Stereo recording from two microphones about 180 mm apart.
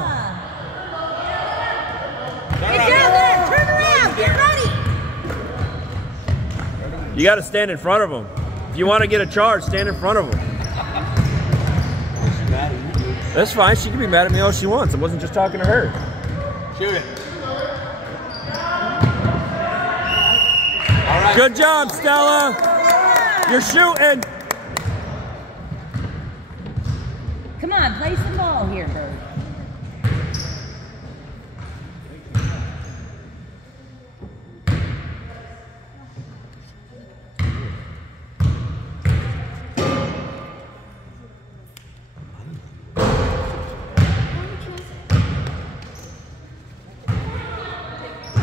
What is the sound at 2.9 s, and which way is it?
Run, 65° right (ahead or behind).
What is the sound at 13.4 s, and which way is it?
Speech, 20° right (ahead or behind).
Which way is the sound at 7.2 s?
10° left (ahead or behind).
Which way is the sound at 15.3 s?
Centre (ahead or behind).